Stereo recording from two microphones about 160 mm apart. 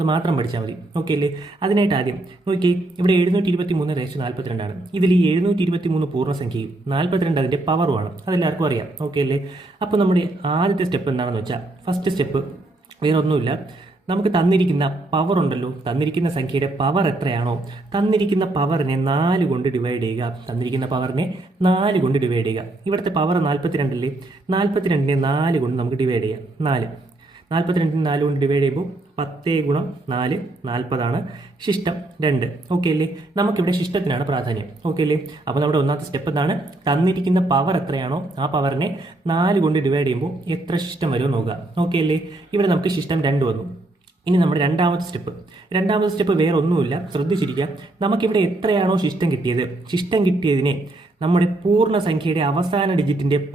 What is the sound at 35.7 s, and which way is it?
Speech, 25° right (ahead or behind).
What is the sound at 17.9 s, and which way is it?
Speech, 30° right (ahead or behind).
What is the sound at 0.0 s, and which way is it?
Speech, 30° right (ahead or behind).